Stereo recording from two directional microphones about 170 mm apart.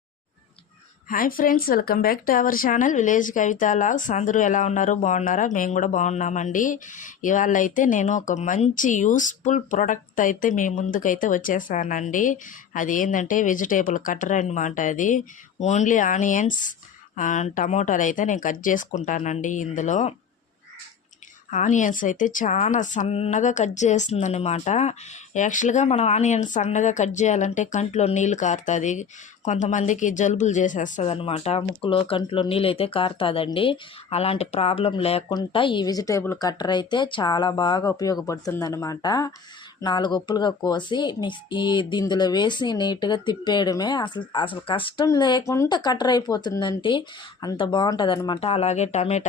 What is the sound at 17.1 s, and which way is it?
A woman's voice, 45° left (ahead or behind).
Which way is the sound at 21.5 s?
45° left (ahead or behind).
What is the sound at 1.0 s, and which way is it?
Speech, 55° left (ahead or behind).